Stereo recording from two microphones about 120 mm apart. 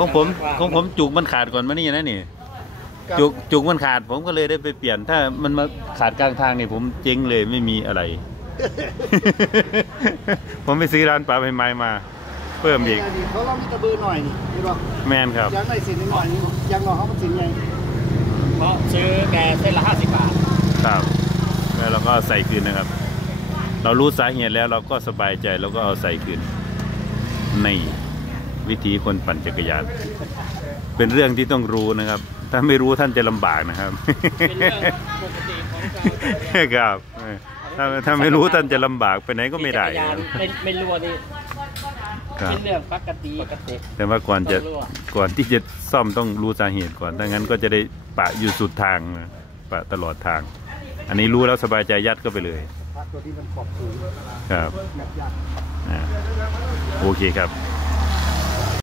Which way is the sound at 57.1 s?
25° left (ahead or behind).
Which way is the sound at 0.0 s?
50° left (ahead or behind).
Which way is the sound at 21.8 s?
40° left (ahead or behind).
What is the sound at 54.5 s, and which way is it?
Speech, 30° left (ahead or behind).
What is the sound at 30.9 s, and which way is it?
Speech, 40° left (ahead or behind).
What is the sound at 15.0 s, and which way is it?
Speech, 35° left (ahead or behind).